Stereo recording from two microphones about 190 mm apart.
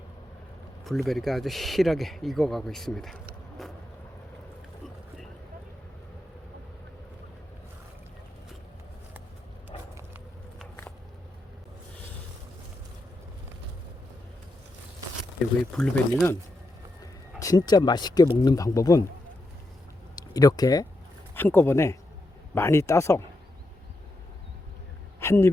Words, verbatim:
블루베리가 아주 실하게 익어가고 있습니다. 이 블루베리는 진짜 맛있게 먹는 방법은 이렇게 한꺼번에 많이 따서 한 입에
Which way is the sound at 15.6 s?
5° left (ahead or behind).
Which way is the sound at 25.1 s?
15° left (ahead or behind).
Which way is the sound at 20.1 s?
20° left (ahead or behind).